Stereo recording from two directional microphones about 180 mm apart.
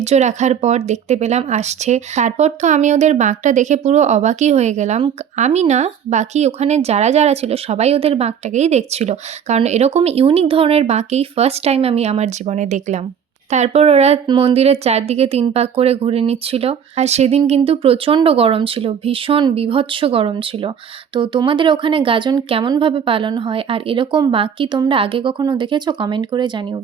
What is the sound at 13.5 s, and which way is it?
Speech, 40° right (ahead or behind).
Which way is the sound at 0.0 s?
40° right (ahead or behind).